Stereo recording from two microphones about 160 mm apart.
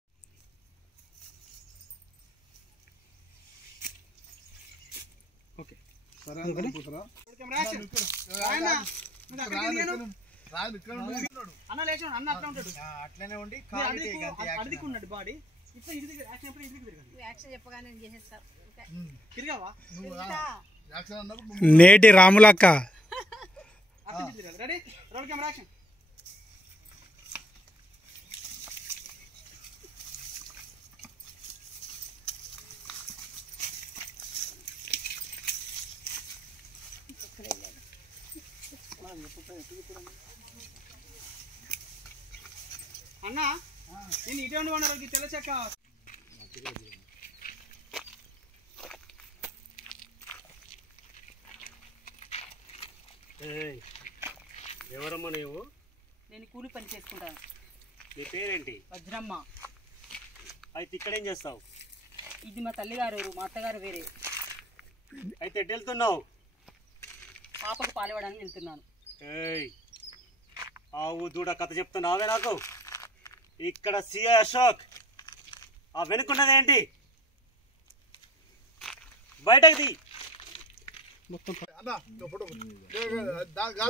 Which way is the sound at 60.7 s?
20° left (ahead or behind).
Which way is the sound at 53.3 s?
55° left (ahead or behind).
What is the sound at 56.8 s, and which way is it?
Speech, 10° left (ahead or behind).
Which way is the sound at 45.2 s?
45° right (ahead or behind).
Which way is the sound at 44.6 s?
60° right (ahead or behind).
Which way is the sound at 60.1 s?
Centre (ahead or behind).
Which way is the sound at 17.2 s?
5° left (ahead or behind).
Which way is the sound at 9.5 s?
5° left (ahead or behind).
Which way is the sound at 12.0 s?
30° right (ahead or behind).